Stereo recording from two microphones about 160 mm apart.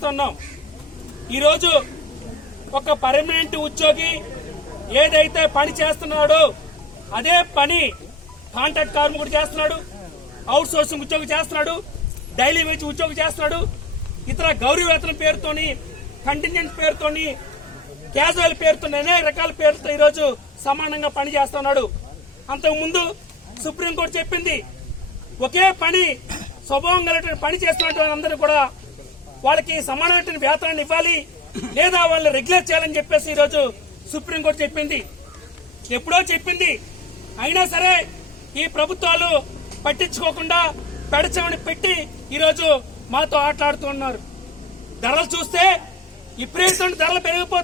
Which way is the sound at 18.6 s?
30° left (ahead or behind).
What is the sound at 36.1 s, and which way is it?
Speech, 45° left (ahead or behind).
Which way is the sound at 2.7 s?
30° left (ahead or behind).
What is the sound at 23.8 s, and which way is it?
Speech, 25° left (ahead or behind).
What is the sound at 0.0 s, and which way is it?
Speech, 25° left (ahead or behind).